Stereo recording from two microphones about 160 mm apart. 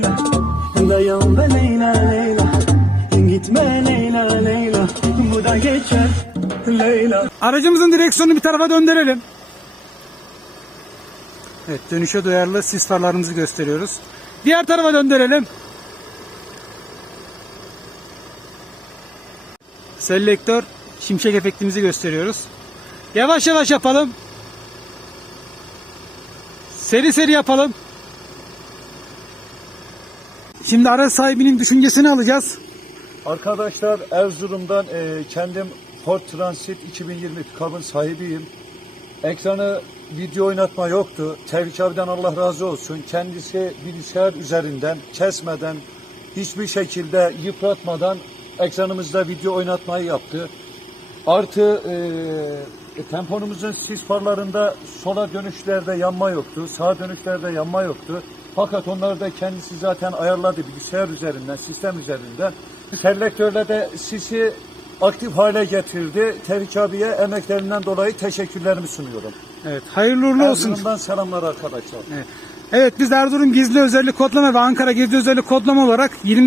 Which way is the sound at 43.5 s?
15° right (ahead or behind).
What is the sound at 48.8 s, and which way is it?
A man's voice, 25° right (ahead or behind).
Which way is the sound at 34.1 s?
30° right (ahead or behind).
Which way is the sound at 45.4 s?
20° right (ahead or behind).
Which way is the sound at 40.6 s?
Centre (ahead or behind).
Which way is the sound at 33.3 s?
10° right (ahead or behind).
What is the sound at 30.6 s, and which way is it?
Speech, 15° left (ahead or behind).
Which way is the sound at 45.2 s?
Centre (ahead or behind).